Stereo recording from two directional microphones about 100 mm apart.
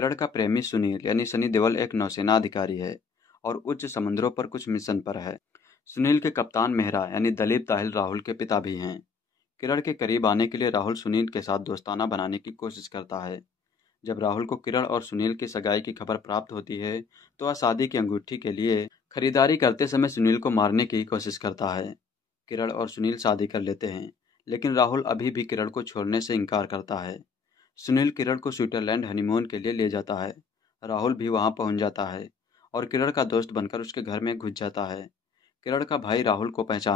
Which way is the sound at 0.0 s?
40° left (ahead or behind).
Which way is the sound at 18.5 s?
45° left (ahead or behind).